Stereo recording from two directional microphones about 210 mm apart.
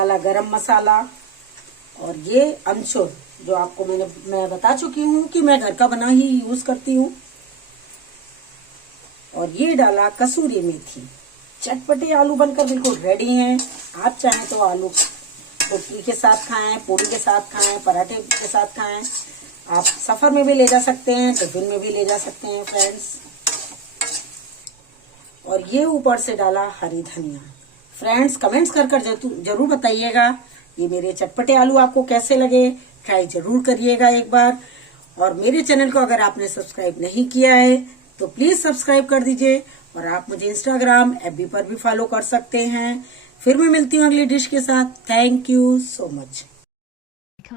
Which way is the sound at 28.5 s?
60° left (ahead or behind).